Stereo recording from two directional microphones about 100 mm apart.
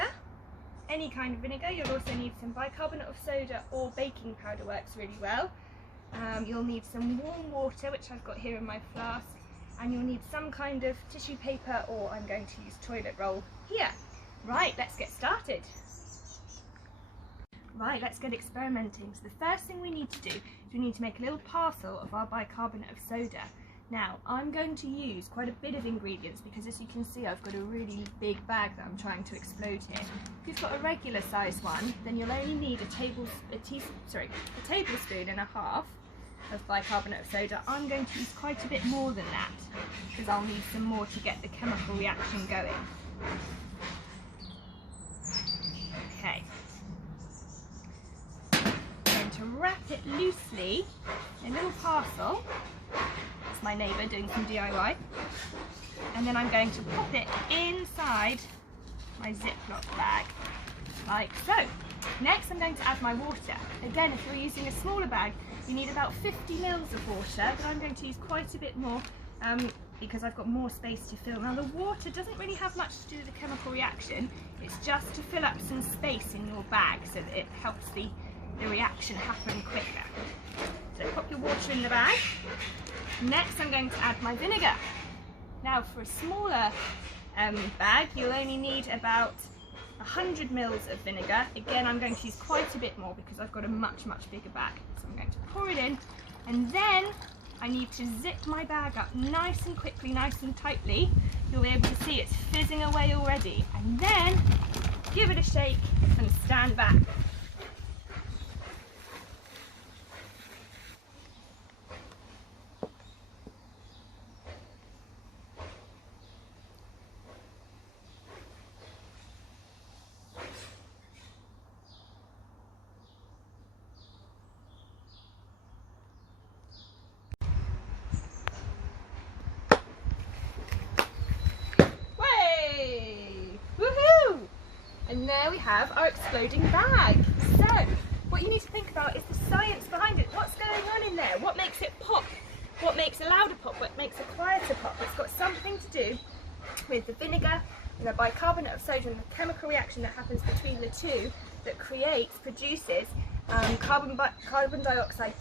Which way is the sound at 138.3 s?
30° left (ahead or behind).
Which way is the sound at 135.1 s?
35° left (ahead or behind).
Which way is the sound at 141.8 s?
90° left.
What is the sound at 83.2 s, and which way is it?
A woman's voice, 20° left (ahead or behind).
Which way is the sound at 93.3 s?
20° left (ahead or behind).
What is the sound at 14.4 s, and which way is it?
A woman's voice, 20° left (ahead or behind).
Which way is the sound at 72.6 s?
20° left (ahead or behind).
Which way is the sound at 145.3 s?
20° left (ahead or behind).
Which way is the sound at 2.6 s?
20° left (ahead or behind).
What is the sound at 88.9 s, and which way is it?
A woman's voice, 20° left (ahead or behind).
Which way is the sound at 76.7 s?
20° left (ahead or behind).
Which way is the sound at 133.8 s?
45° left (ahead or behind).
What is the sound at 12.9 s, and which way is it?
A woman's voice, 10° left (ahead or behind).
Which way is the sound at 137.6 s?
40° left (ahead or behind).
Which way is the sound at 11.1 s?
20° left (ahead or behind).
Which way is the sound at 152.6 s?
20° left (ahead or behind).